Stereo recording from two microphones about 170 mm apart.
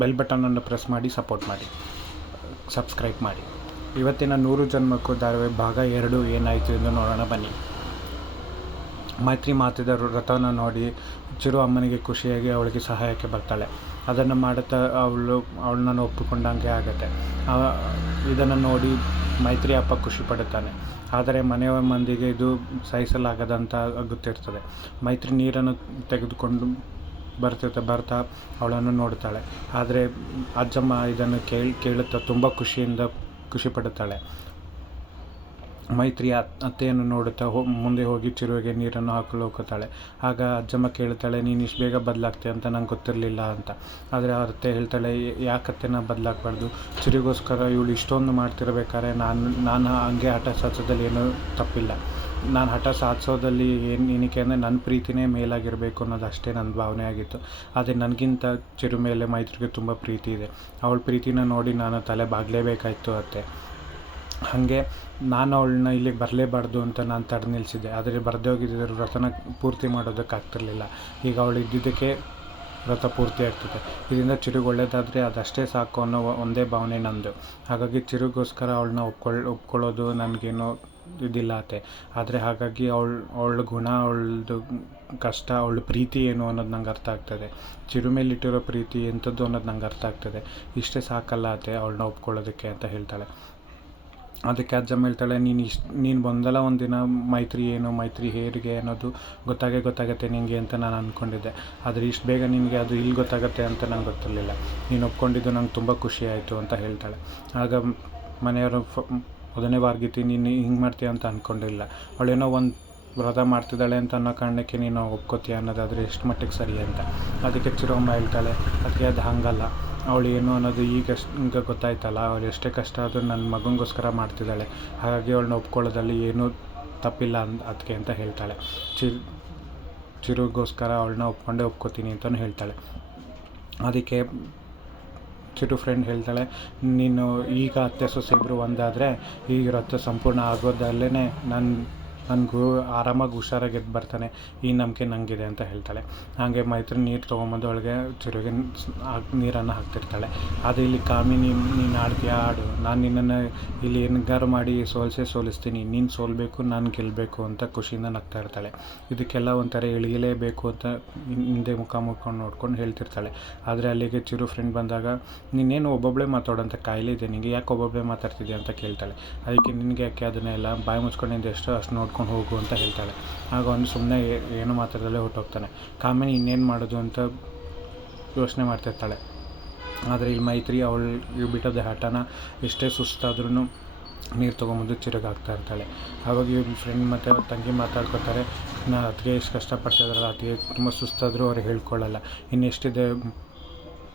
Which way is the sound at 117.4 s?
30° right (ahead or behind).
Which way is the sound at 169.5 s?
30° right (ahead or behind).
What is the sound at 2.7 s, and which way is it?
Speech, 30° right (ahead or behind).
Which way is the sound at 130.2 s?
30° right (ahead or behind).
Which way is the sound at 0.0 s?
30° right (ahead or behind).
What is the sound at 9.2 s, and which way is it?
Speech, 30° right (ahead or behind).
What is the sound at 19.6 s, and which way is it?
Speech, 30° right (ahead or behind).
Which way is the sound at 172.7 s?
35° right (ahead or behind).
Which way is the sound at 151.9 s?
30° right (ahead or behind).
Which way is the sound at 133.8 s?
35° right (ahead or behind).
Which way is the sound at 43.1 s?
30° right (ahead or behind).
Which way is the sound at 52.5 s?
30° right (ahead or behind).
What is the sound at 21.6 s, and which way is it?
Speech, 25° right (ahead or behind).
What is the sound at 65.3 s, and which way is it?
Speech, 30° right (ahead or behind).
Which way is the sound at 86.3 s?
25° right (ahead or behind).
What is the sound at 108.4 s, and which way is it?
Speech, 25° right (ahead or behind).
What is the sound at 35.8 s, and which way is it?
Speech, 30° right (ahead or behind).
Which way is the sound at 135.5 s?
30° right (ahead or behind).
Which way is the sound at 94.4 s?
30° right (ahead or behind).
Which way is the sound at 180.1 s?
30° right (ahead or behind).